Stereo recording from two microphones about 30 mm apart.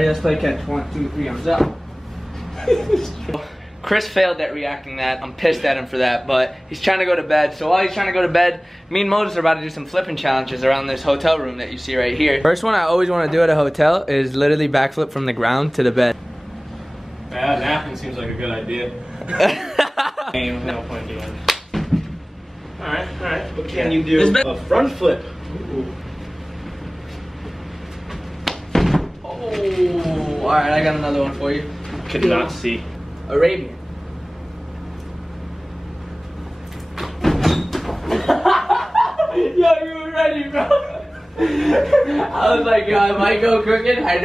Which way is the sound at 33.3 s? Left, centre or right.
Centre.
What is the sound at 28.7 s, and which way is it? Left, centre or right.
Door, centre.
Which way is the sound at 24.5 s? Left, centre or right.
Centre.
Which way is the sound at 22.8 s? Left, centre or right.
Centre.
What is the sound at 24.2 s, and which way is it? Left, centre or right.
A man's voice, left.